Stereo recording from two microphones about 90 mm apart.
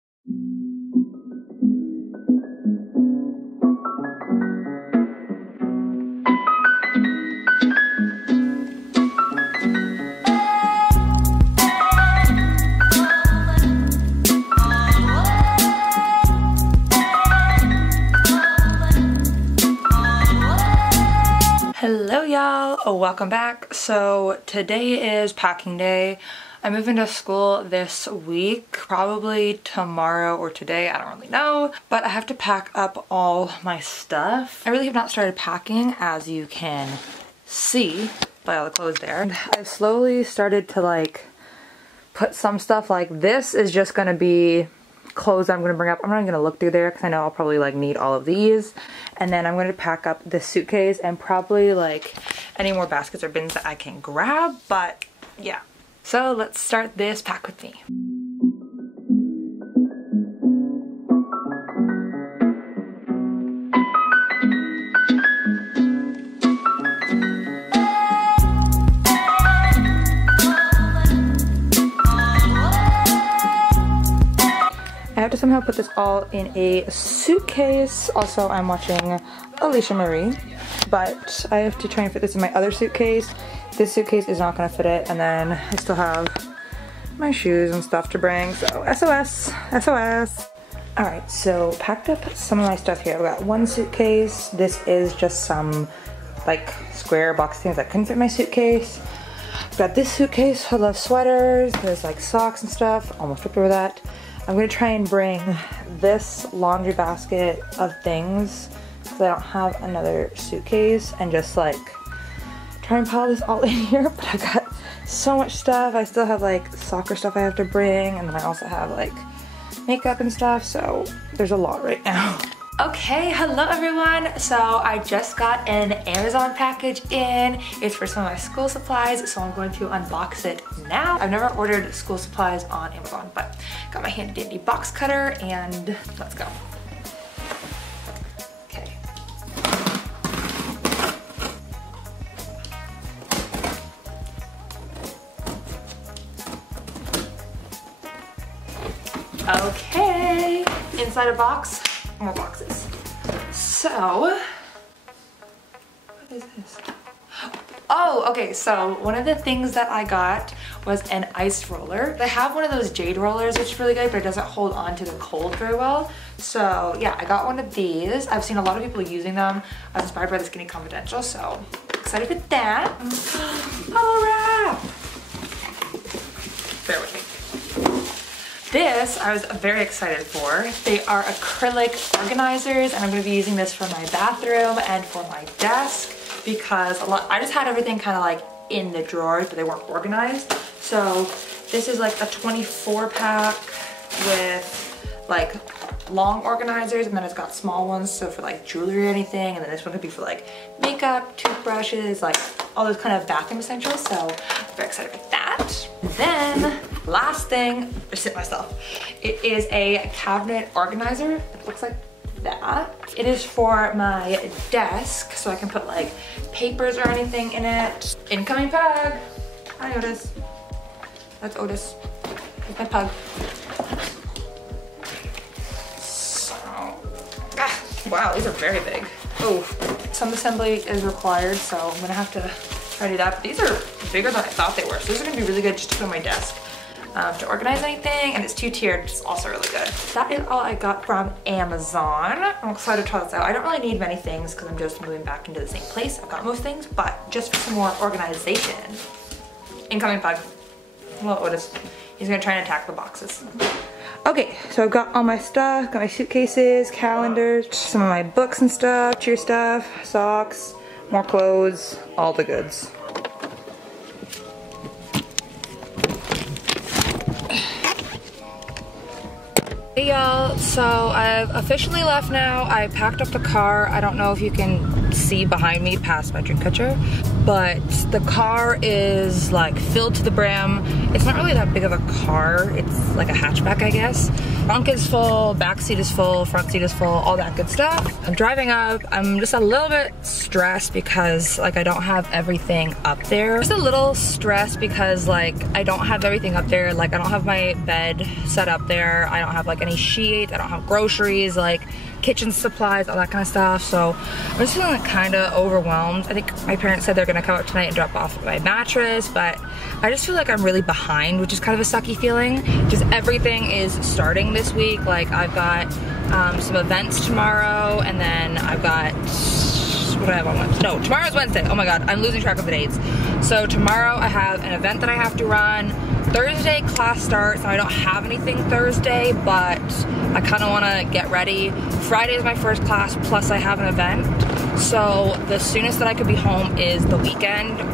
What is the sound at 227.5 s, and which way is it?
Music, 5° left (ahead or behind).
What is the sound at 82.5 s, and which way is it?
Speech, 20° right (ahead or behind).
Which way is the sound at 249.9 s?
Centre (ahead or behind).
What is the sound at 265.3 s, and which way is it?
Power windows, 15° left (ahead or behind).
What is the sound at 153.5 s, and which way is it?
Music, 15° right (ahead or behind).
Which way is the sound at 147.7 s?
Centre (ahead or behind).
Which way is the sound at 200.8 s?
Centre (ahead or behind).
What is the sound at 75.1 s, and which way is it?
Music, 10° right (ahead or behind).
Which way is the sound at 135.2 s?
10° right (ahead or behind).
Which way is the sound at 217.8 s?
Centre (ahead or behind).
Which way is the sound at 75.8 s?
15° right (ahead or behind).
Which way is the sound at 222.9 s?
5° right (ahead or behind).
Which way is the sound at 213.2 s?
Centre (ahead or behind).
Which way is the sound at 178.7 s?
Centre (ahead or behind).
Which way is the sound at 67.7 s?
Centre (ahead or behind).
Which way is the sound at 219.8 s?
5° right (ahead or behind).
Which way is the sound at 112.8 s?
5° right (ahead or behind).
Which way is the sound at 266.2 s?
Centre (ahead or behind).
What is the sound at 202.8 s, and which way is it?
Speech, centre (ahead or behind).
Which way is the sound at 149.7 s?
5° right (ahead or behind).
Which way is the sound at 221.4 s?
Centre (ahead or behind).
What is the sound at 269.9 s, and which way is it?
Music, 5° left (ahead or behind).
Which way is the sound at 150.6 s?
10° right (ahead or behind).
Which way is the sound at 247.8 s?
5° right (ahead or behind).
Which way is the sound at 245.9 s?
Centre (ahead or behind).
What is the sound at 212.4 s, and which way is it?
A woman's voice, 15° right (ahead or behind).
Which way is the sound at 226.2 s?
Centre (ahead or behind).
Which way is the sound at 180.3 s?
5° right (ahead or behind).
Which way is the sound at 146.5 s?
20° right (ahead or behind).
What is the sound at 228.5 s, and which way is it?
Speech, 10° left (ahead or behind).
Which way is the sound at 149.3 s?
15° right (ahead or behind).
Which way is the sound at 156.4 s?
Centre (ahead or behind).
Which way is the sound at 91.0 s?
5° right (ahead or behind).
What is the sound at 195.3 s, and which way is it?
Speech, centre (ahead or behind).